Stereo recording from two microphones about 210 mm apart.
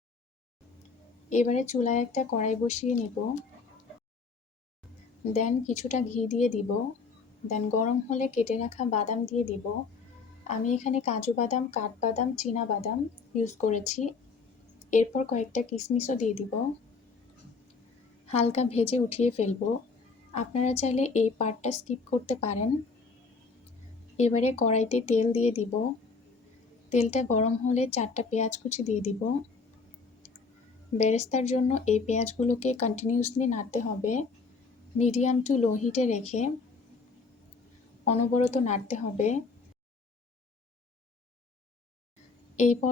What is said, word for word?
এবারে চুলায় একটা কড়াই বসিয়ে নিব। দেন কিছুটা ঘি দিয়ে দিব। দেন গরম হলে কেটে রাখা বাদাম দিয়ে দিব। আমি এখানে কাজু বাদাম, কাঠবাদাম, চীনা বাদাম ইউজ করেছি। এরপর কয়েকটা কিশমিশও দিয়ে দিব। হালকা ভেজে উঠিয়ে ফেলবো। আপনারা চাইলে এই পার্টটা স্কিপ করতে পারেন। এবারে কড়াইতে তেল দিয়ে দিব। তেলটা গরম হলে চারটা পেঁয়াজ কুচি দিয়ে দিব। বেরেস্তার জন্য এই পেঁয়াজগুলোকে কন্টিনিউয়াসলি নাড়তে হবে। মিডিয়াম টু লো হিটে রেখে অনবরত নাড়তে হবে। এই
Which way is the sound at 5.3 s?
35° left (ahead or behind).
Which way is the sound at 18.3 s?
30° left (ahead or behind).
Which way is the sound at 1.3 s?
35° left (ahead or behind).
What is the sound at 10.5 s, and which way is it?
Speech, 35° left (ahead or behind).